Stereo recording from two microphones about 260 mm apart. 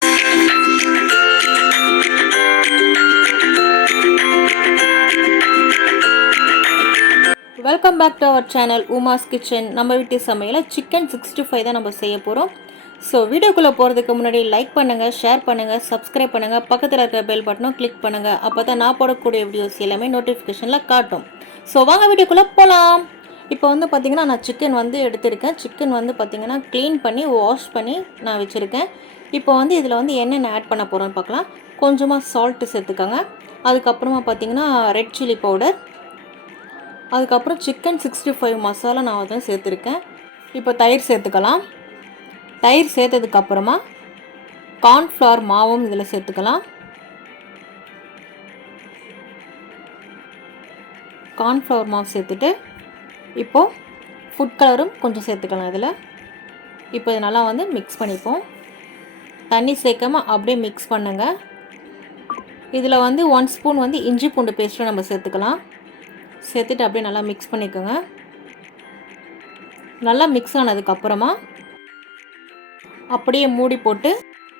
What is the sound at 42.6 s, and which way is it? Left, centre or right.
Speech, left.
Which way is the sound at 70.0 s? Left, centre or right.
Left.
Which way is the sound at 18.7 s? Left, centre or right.
Left.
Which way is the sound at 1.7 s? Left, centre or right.
Left.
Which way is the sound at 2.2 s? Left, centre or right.
Left.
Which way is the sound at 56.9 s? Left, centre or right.
Left.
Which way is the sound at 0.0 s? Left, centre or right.
Left.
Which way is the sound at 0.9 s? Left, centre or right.
Left.